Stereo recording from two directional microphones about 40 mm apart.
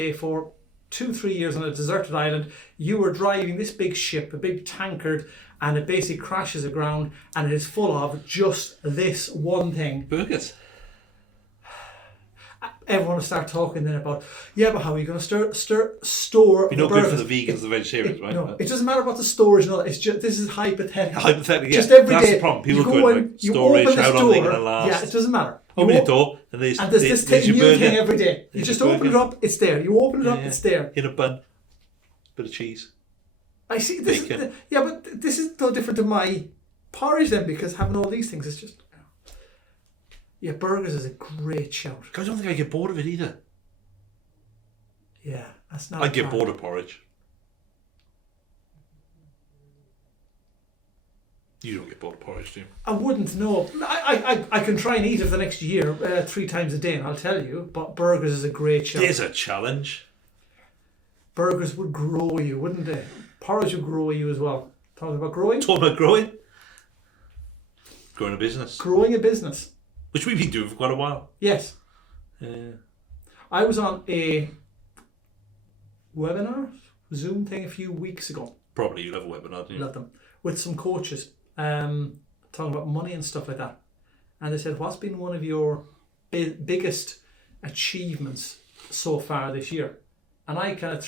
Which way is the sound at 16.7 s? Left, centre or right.
Centre.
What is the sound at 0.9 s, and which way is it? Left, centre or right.
Speech, left.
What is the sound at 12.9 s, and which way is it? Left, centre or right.
Speech, left.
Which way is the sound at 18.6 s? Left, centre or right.
Left.